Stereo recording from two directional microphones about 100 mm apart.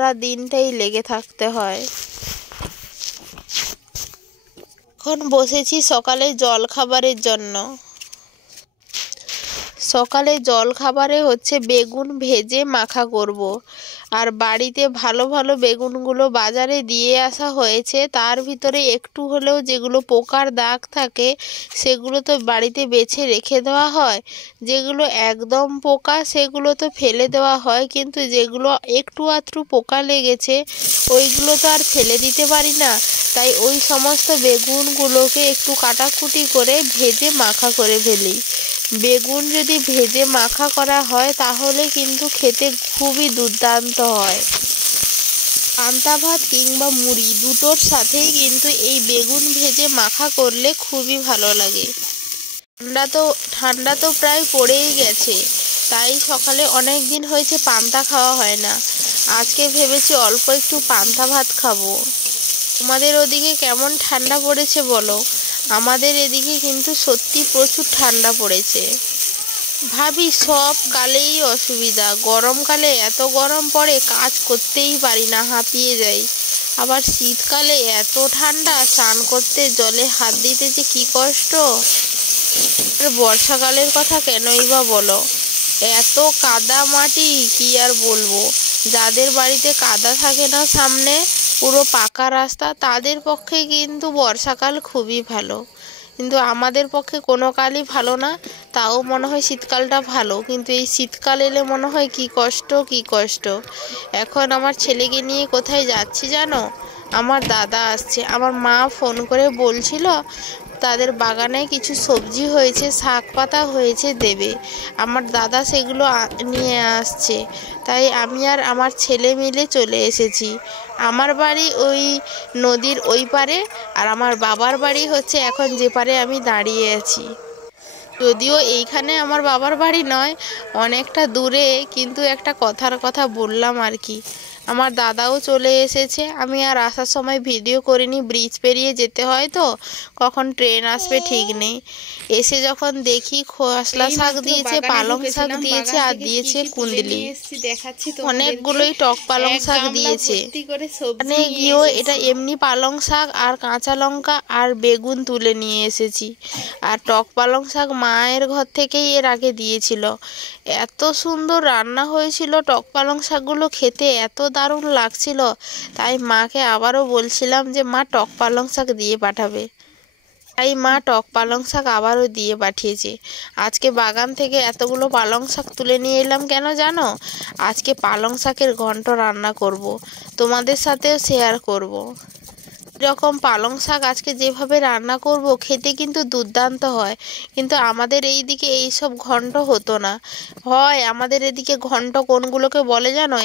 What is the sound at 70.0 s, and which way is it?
Speech, 50° left (ahead or behind).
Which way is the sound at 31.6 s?
30° left (ahead or behind).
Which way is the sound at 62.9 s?
55° left (ahead or behind).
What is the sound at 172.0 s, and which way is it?
Speech, 45° left (ahead or behind).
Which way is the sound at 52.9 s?
45° left (ahead or behind).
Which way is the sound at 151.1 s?
45° left (ahead or behind).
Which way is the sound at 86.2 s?
55° left (ahead or behind).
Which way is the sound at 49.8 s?
50° left (ahead or behind).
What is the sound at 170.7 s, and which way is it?
Speech, 40° left (ahead or behind).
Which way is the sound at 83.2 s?
55° left (ahead or behind).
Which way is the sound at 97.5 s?
55° left (ahead or behind).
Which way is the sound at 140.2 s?
30° left (ahead or behind).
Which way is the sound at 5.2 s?
35° left (ahead or behind).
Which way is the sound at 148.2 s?
45° left (ahead or behind).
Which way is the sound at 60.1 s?
40° left (ahead or behind).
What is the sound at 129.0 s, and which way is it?
A woman's voice, 45° left (ahead or behind).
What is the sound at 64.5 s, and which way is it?
Speech, 55° left (ahead or behind).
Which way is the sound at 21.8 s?
35° left (ahead or behind).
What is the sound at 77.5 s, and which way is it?
Speech, 50° left (ahead or behind).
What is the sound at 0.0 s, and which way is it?
Speech, 20° left (ahead or behind).